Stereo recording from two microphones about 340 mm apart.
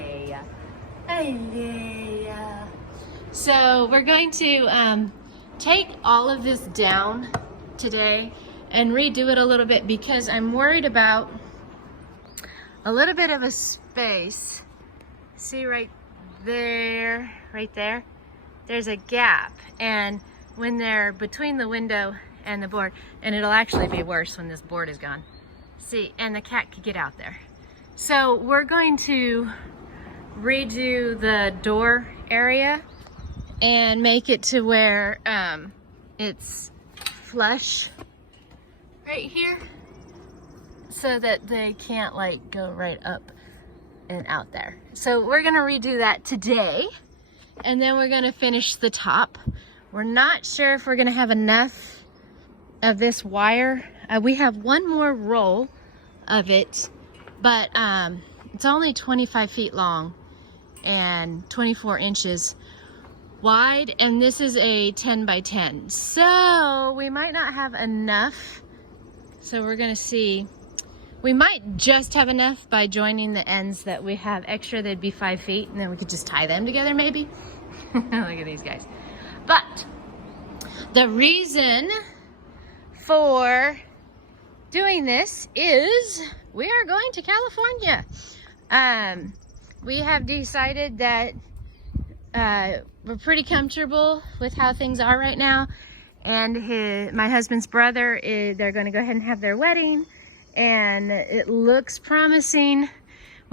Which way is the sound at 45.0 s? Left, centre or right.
Centre.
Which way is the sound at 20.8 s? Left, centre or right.
Centre.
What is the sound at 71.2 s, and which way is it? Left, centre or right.
A woman's voice, centre.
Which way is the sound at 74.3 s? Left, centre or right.
Centre.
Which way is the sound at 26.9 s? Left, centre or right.
Centre.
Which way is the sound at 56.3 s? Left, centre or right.
Centre.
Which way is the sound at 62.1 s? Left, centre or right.
Centre.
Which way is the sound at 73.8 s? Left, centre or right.
Right.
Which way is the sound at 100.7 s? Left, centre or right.
Centre.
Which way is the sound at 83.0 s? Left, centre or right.
Centre.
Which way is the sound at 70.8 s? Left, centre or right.
Centre.